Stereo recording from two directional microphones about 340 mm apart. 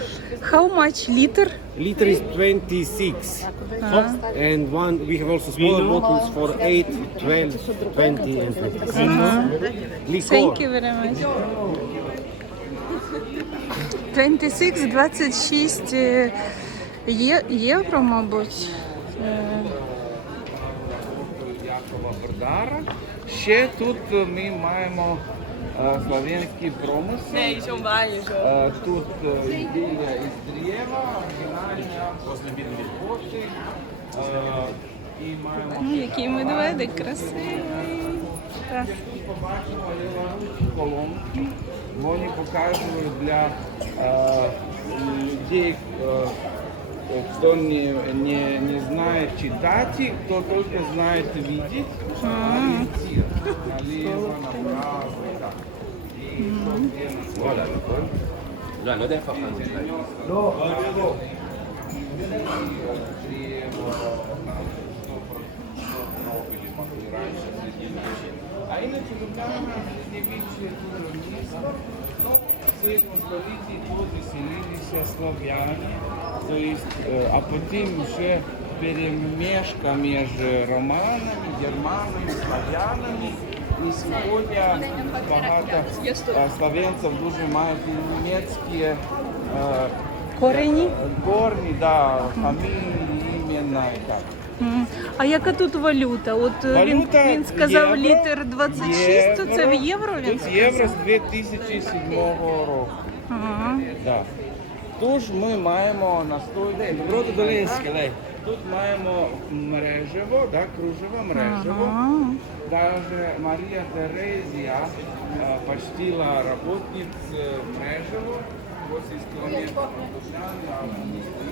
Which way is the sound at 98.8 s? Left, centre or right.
Left.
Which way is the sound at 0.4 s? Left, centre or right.
Centre.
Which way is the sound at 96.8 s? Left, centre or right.
Left.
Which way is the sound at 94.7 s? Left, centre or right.
Centre.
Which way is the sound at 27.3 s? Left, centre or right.
Centre.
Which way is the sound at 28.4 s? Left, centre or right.
Right.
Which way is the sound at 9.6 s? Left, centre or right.
Centre.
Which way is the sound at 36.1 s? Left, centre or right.
Centre.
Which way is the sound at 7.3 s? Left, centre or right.
Centre.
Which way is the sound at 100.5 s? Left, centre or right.
Left.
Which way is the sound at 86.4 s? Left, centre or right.
Left.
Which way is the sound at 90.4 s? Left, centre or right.
Centre.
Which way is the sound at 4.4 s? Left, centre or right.
Centre.